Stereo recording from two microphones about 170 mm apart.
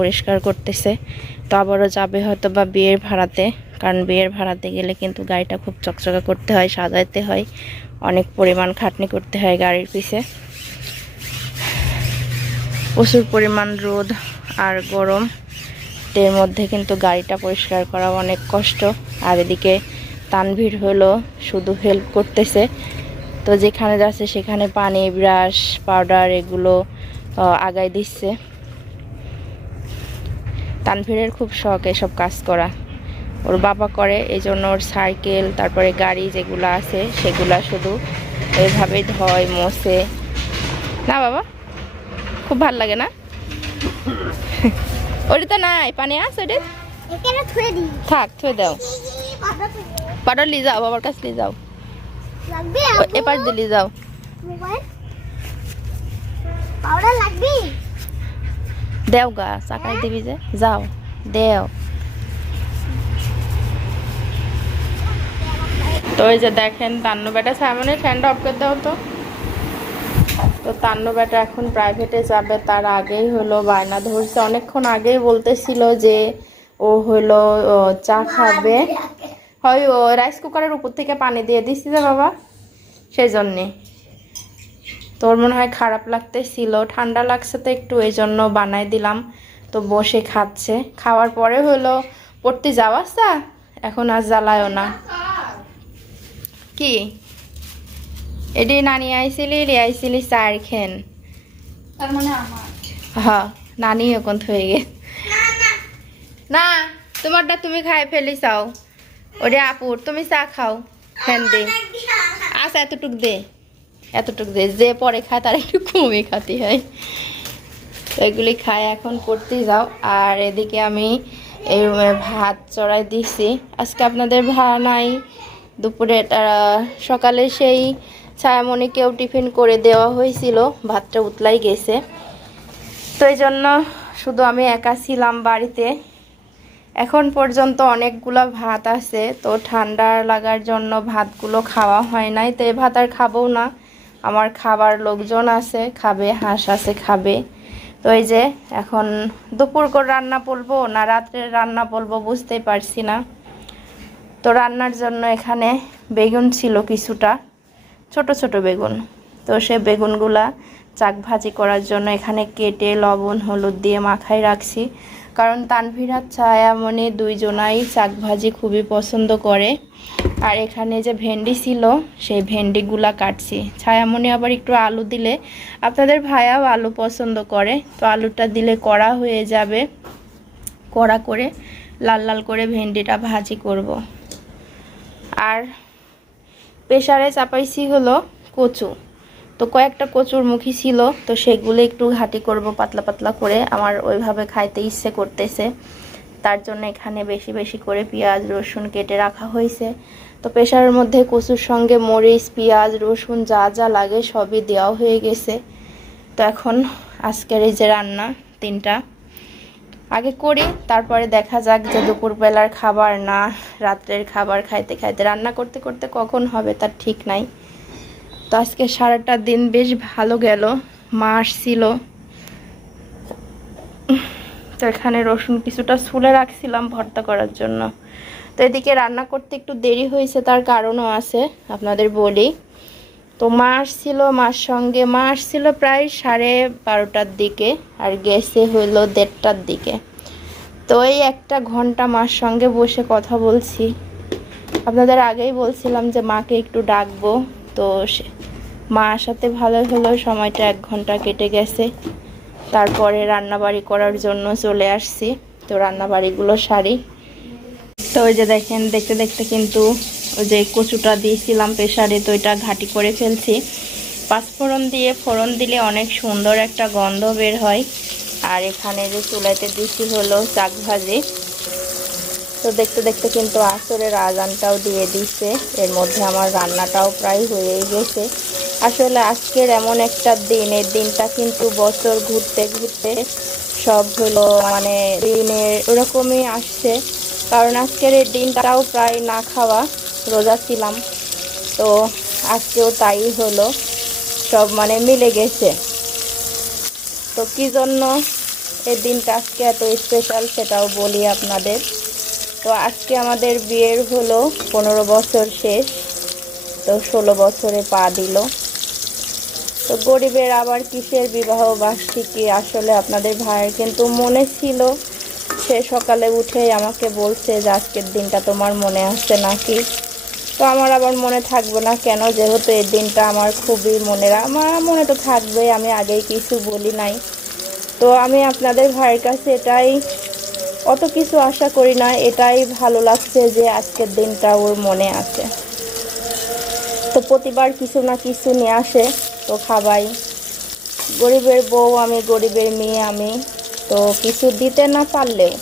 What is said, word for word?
পরিষ্কার করতেছে। তো আবারও যাবে হয়তো বা বিয়ের ভাড়াতে, কারণ বিয়ের ভাড়াতে গেলে কিন্তু গাড়িটা খুব চকচকা করতে হয়, সাজাইতে হয়, অনেক পরিমাণ খাটনি করতে হয় গাড়ির পিছে। প্রচুর পরিমাণ রোদ আর গরম, এর মধ্যে কিন্তু গাড়িটা পরিষ্কার করা অনেক কষ্ট। আর এদিকে তানভীর হলো শুধু হেল্প করতেছে। তো যেখানে যাচ্ছে সেখানে পানি, ব্রাশ, পাউডার এগুলো আগাই দিচ্ছে। তানভীরের খুব শখ এসব কাজ করা, ওর বাবা করে, এই জন্য ওর সাইকেল তারপরে গাড়ি যেগুলো আছে সেগুলা শুধু এইভাবেই ধয়, মোছে। না বাবা, খুব ভালো লাগে না? ওটা তো নাই, পানি আছে ওটা থাক, থুয়ে দাও। পাউডার নিয়ে যাও, বাবার কাছে নিয়ে যাও, এপাশ দিলি যাও। দেও গা, চাকায় দিবি যে, যাও দেও। তো এই যে দেখেন তান্নু বেটা, সামনে ফ্যানটা অফ করে দাও তো। তো তান্নু বেটা এখন প্রাইভেটে যাবে, তার আগেই হলো বায়না ধরছে, অনেকক্ষণ আগেই বলতেছিল যে ও হলো চা খাবে। হয় ও রাইস কুকারের উপর থেকে পানি দিয়ে দিচ্ছি যে বাবা, সেই জন্যে। তোর মনে হয় খারাপ লাগতেছিল, ঠান্ডা লাগছে তো একটু, এই জন্য বানাই দিলাম। তো বসে খাচ্ছে, খাওয়ার পরে হলো পড়তে যাওয়া চা, এখন আর জ্বালায়ও না। কি এটি নানি আইছিলি, আইছিলি চার খেন, হ্যাঁ নানি এখন হয়ে গে না, তোমারটা তুমি খাই ফেলি চাও, ওরে আপুর তুমি চা খাও, ফ্যান দে। আচ্ছা এতটুক দে, এতটুক দে, যে পরে খায় তার একটু কমে খাতে হয়। এগুলি খায় এখন পড়তে যাও। আর এদিকে আমি এই ভাত চড়াই দিছি। আজকে আপনাদের ভাড়া নাই, দুপুরে সকালে সেই ছায়ামণিকেও টিফিন করে দেওয়া হয়েছিল, ভাতটা উতলাই গেছে। তো এই জন্য শুধু আমি একা ছিলাম বাড়িতে। এখন পর্যন্ত অনেকগুলো ভাত আছে, তো ঠান্ডা লাগার জন্য ভাতগুলো খাওয়া হয় নাই। তো এই ভাত আর খাবো না, আমার খাবার লোকজন আছে খাবে, হাঁস আছে খাবে। তো এই যে এখন দুপুর করে রান্না বলবো না রাত্রে রান্না বলবো বুঝতেই পারছি না। তো রান্নার জন্য এখানে বেগুন ছিল কিছুটা, ছোট ছোট বেগুন। তো সে বেগুনগুলা চাক ভাজি করার জন্য এখানে কেটে লবণ হলুদ দিয়ে মাখাই রাখছি, কারণ তানভীর আর ছায়ামণি দুইজনাই চাক ভাজি খুবই পছন্দ করে। আর এখানে যে ভেন্ডি ছিল সেই ভেন্ডিগুলা কাটছি। ছায়ামণি আবার একটু আলু দিলে, আপনাদের ভাইয়াও আলু পছন্দ করে, তো আলুটা দিলে কড়া হয়ে যাবে, কড়া করে লাল লাল করে ভেন্ডিটা ভাজি করব। আর প্রেসারে চাপাইছি হলো কচু, তো কয়েকটা কচুর মুখী ছিল, তো সেগুলো একটু ঘাটি করব পাতলা পাতলা করে। আমার ওইভাবে খাইতে ইচ্ছে করতেছে, তার জন্য এখানে বেশি বেশি করে পেঁয়াজ রসুন কেটে রাখা হয়েছে। তো প্রেসারের মধ্যে কচুর সঙ্গে মরিচ পেঁয়াজ রসুন যা যা লাগে সবই দেওয়া হয়ে গেছে। তো এখন আজকের এই যে রান্না তিনটা আগে করি, তারপরে দেখা যাক যে দুপুরবেলার খাবার না রাত্রের খাবার খাইতে খাইতে রান্না করতে করতে কখন হবে তার ঠিক নাই। তো আজকে সারাটা দিন বেশ ভালো গেল, মা আসছিল, তো এখানে রসুন কিছুটা ছুলে রাখছিলাম ভর্তা করার জন্য। তো এদিকে রান্না করতে একটু দেরি হয়েছে, তার কারণও আছে আপনাদের বলি। তো মা আসছিল, মার সঙ্গে মা আসছিল প্রায় সাড়ে বারোটার দিকে আর গেছে হইলো দেড়টার দিকে। তো এই একটা ঘন্টা মার সঙ্গে বসে কথা বলছি। আপনাদের আগেই বলছিলাম যে মাকে একটু ডাকবো, তো মা আসাতে ভালো হলো, সময়টা এক ঘন্টা কেটে গেছে। তারপরে রান্নাবাড়ি করার জন্য চলে আসছি। তো রান্নাবাড়িগুলো সারি। তো ওই যে দেখেন দেখতে দেখতে কিন্তু ওই যে কচুটা দিয়েছিলাম প্রেসারে, তো এটা ঘাটি করে ফেলছি। পাঁচফোড়ন দিয়ে ফোড়ন দিলে অনেক সুন্দর একটা গন্ধ বের হয়। আর এখানে যে চুলাইতে দিয়েছি হলো শাক ভাজি। তো দেখতে দেখতে কিন্তু আসরের আজানটাও দিয়ে দিচ্ছে, এর মধ্যে আমার রান্নাটাও প্রায় হয়েই গেছে। আসলে আজকের এমন একটা দিন, এই দিনটা কিন্তু বছর ঘুরতে ঘুরতে সব হলো মানে দিনের ওরকমই আসছে। কারণ আজকের এই দিনটাও প্রায় না খাওয়া রোজা ছিলাম, তো আজকেও তাই হলো, সব মানে মিলে গেছে। তো কী জন্য এই দিনটা আজকে এত স্পেশাল সেটাও বলি আপনাদের। তো আজকে আমাদের বিয়ের হলো পনেরো বছর শেষ, তো ষোলো বছরে পা দিল। তো গরিবের আবার কিসের বিবাহ বার্ষিকী, আসলে আপনাদের ভাইয়ের কিন্তু মনে ছিল। সে সকালে উঠেই আমাকে বলছে যে আজকের দিনটা তোমার মনে আসছে নাকি। তো আমার আবার মনে থাকবে না কেন, যেহেতু এই দিনটা আমার খুবই মনে আমার মনে তো থাকবে, আমি আগেই কিছু বলি নাই। তো আমি আপনাদের ভাইয়ের কাছে এটাই অত কিছু আশা করি না, এটাই ভালো লাগছে যে আজকের দিনটা ওর মনে আছে। তো প্রতিবার কিছু না কিছু নিয়ে আসে, তো খাবাই। গরিবের বউ আমি, গরিবের মেয়ে আমি, তো কিছু দিতে না পারলেও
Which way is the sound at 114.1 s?
25° left (ahead or behind).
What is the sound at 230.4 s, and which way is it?
Speech, 25° left (ahead or behind).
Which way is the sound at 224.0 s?
5° left (ahead or behind).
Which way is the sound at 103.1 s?
20° left (ahead or behind).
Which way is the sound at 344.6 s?
20° left (ahead or behind).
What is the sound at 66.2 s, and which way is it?
A woman's voice, 10° left (ahead or behind).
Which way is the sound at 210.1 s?
20° left (ahead or behind).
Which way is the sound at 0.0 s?
15° left (ahead or behind).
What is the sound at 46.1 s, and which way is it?
Speech, 25° left (ahead or behind).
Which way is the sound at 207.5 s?
15° left (ahead or behind).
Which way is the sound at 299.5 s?
10° left (ahead or behind).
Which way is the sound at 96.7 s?
15° left (ahead or behind).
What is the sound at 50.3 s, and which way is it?
Speech, 20° left (ahead or behind).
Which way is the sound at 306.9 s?
15° left (ahead or behind).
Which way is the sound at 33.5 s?
15° left (ahead or behind).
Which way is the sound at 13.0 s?
15° left (ahead or behind).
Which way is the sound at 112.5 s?
35° left (ahead or behind).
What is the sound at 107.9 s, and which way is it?
A woman's voice, 20° left (ahead or behind).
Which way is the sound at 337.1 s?
15° left (ahead or behind).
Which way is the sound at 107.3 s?
50° left (ahead or behind).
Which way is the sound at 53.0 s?
25° left (ahead or behind).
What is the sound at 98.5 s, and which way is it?
A woman's voice, 20° left (ahead or behind).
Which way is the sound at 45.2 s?
25° left (ahead or behind).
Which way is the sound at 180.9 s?
5° left (ahead or behind).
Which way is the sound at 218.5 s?
25° left (ahead or behind).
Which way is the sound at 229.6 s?
35° left (ahead or behind).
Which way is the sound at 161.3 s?
10° left (ahead or behind).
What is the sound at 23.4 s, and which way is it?
A woman's voice, 20° left (ahead or behind).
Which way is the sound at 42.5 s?
15° left (ahead or behind).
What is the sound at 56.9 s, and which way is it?
Speech, 15° left (ahead or behind).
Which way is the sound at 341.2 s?
20° left (ahead or behind).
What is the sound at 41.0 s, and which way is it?
Speech, 20° left (ahead or behind).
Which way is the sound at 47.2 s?
40° left (ahead or behind).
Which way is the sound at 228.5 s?
15° left (ahead or behind).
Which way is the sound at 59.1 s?
15° left (ahead or behind).